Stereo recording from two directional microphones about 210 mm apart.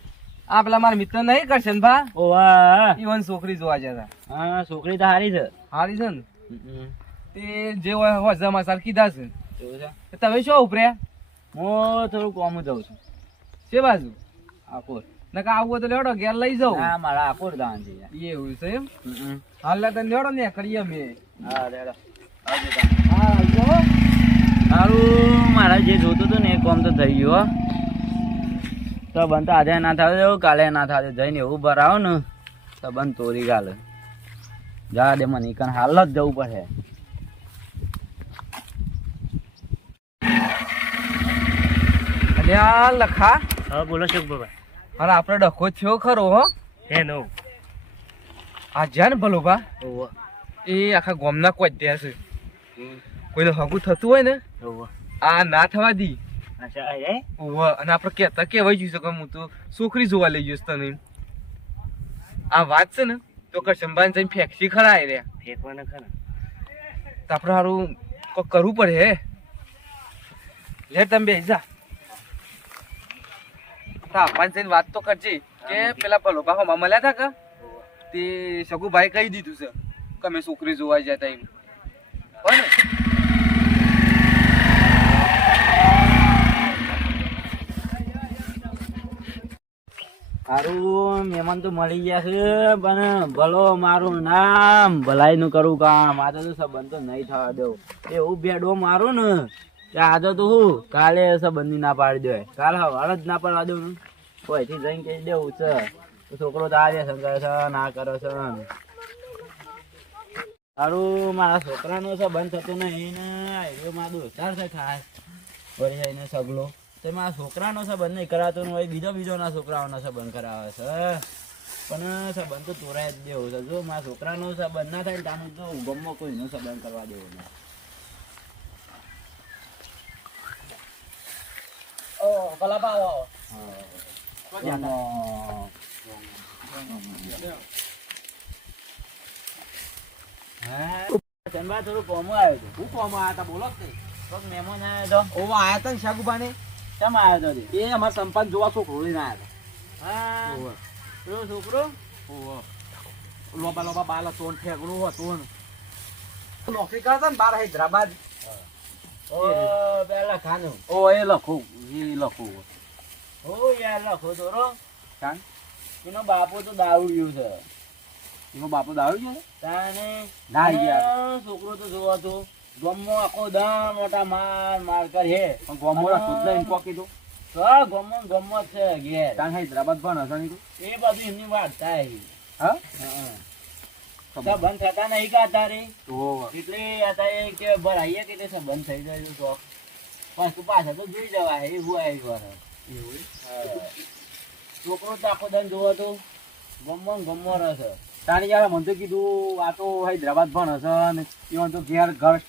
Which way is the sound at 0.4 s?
15° left (ahead or behind).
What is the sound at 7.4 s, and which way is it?
Speech, 5° right (ahead or behind).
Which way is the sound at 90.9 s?
30° right (ahead or behind).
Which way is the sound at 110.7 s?
35° right (ahead or behind).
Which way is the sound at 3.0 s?
15° left (ahead or behind).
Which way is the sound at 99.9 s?
15° right (ahead or behind).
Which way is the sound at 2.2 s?
15° right (ahead or behind).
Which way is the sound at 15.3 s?
5° right (ahead or behind).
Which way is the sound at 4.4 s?
20° right (ahead or behind).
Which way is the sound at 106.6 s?
10° right (ahead or behind).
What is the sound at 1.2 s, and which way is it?
Speech, 5° right (ahead or behind).